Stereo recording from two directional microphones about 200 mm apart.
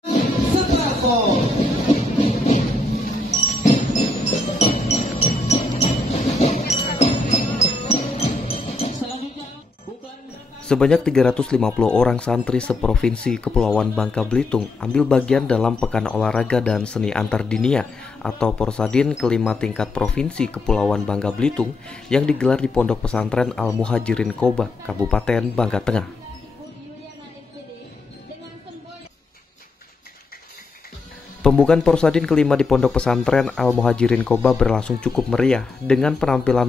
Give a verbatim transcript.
Sebanyak tiga ratus lima puluh orang santri seprovinsi Kepulauan Bangka Belitung ambil bagian dalam Pekan Olahraga dan Seni Antardinia atau Porsadin kelima tingkat Provinsi Kepulauan Bangka Belitung yang digelar di Pondok Pesantren Al-Muhajirin Koba, Kabupaten Bangka Tengah. Pembukaan Porsadin kelima di Pondok Pesantren Al-Muhajirin Koba berlangsung cukup meriah dengan penampilan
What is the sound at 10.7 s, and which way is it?
Speech, 5° left (ahead or behind).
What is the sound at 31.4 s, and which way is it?
Speech, 5° left (ahead or behind).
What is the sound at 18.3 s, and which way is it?
Speech, 5° left (ahead or behind).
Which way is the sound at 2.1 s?
30° left (ahead or behind).